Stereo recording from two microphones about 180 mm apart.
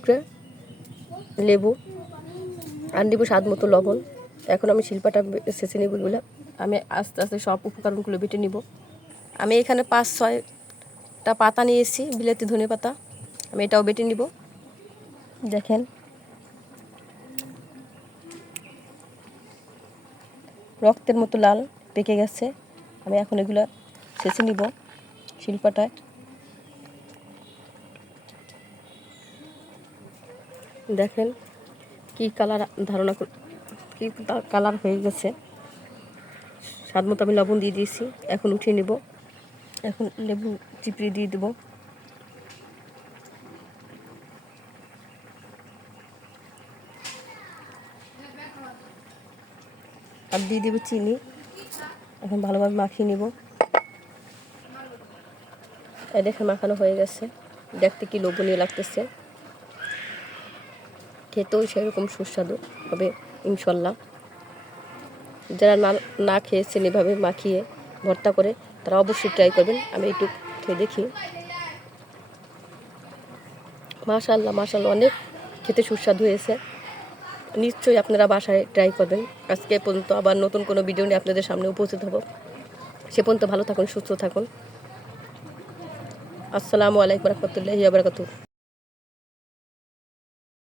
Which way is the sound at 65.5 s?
Centre (ahead or behind).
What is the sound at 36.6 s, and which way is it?
Speech, 10° left (ahead or behind).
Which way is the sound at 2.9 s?
5° left (ahead or behind).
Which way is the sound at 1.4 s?
10° left (ahead or behind).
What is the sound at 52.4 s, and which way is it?
Speech, 10° left (ahead or behind).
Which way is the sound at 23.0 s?
5° left (ahead or behind).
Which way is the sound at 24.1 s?
15° right (ahead or behind).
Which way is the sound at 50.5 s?
15° left (ahead or behind).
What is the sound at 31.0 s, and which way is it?
Speech, 10° left (ahead or behind).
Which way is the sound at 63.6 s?
Centre (ahead or behind).